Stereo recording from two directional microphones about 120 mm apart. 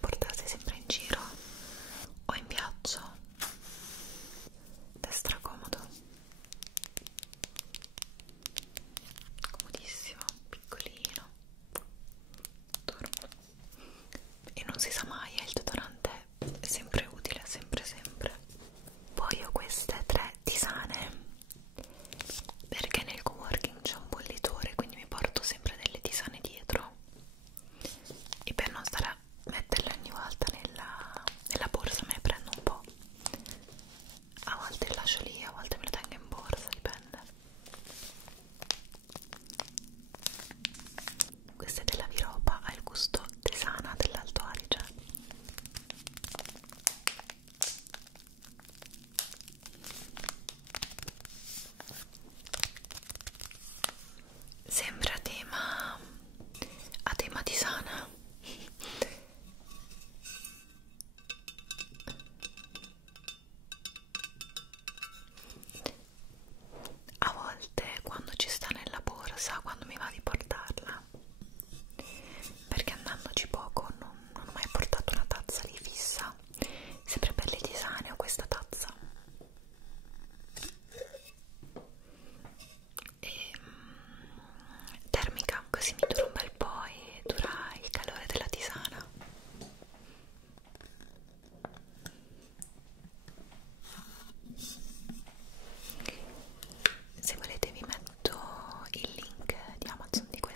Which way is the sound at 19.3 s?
20° right (ahead or behind).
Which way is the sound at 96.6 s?
70° left (ahead or behind).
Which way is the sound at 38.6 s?
25° left (ahead or behind).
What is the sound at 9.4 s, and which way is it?
Whispering, centre (ahead or behind).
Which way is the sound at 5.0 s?
20° right (ahead or behind).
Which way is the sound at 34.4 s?
20° right (ahead or behind).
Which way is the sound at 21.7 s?
10° right (ahead or behind).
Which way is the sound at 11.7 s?
Centre (ahead or behind).